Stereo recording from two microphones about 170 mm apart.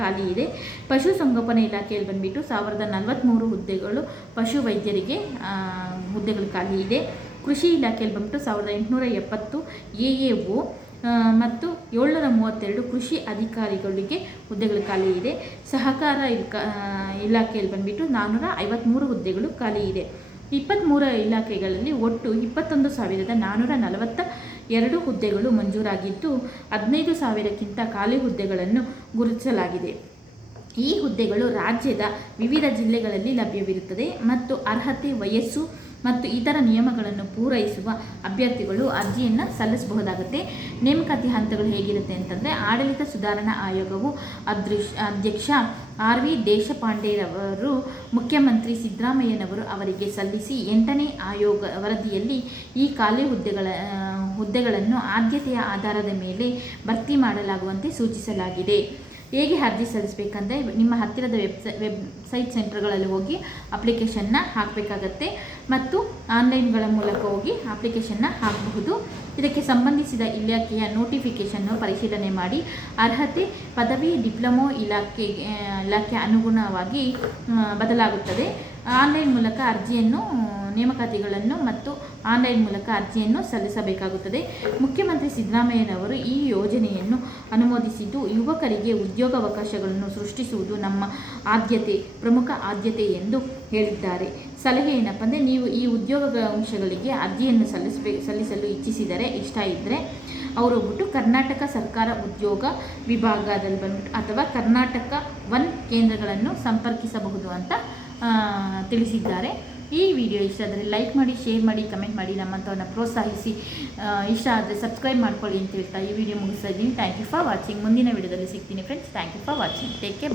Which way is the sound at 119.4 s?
Centre (ahead or behind).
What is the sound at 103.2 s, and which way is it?
A woman's voice, 20° right (ahead or behind).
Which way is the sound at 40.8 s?
15° right (ahead or behind).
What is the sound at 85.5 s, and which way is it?
A woman's voice, 20° right (ahead or behind).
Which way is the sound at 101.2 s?
20° right (ahead or behind).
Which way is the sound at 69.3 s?
15° right (ahead or behind).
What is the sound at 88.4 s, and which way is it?
A woman's voice, 15° right (ahead or behind).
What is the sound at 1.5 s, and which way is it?
A woman's voice, 15° right (ahead or behind).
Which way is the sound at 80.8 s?
15° right (ahead or behind).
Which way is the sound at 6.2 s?
15° right (ahead or behind).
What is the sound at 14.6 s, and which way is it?
A woman's voice, 15° right (ahead or behind).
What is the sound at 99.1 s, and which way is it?
A woman's voice, 20° right (ahead or behind).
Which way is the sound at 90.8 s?
15° right (ahead or behind).